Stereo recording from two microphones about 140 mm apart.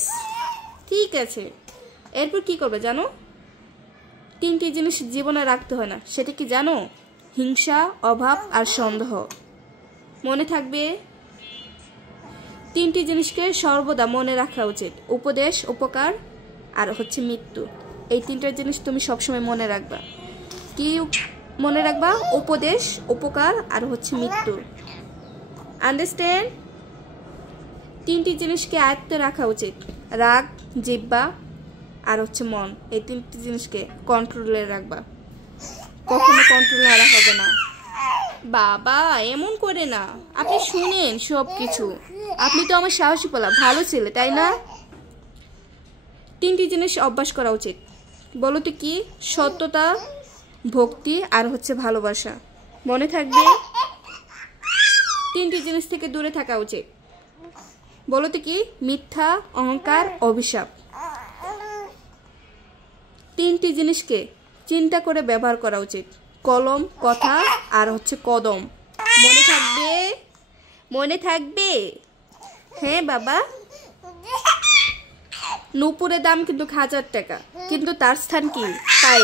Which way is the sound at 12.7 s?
35° right (ahead or behind).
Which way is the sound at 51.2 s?
20° right (ahead or behind).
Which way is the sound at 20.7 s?
30° right (ahead or behind).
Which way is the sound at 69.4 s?
5° left (ahead or behind).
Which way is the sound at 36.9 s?
25° right (ahead or behind).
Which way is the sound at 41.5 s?
25° right (ahead or behind).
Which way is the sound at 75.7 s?
35° right (ahead or behind).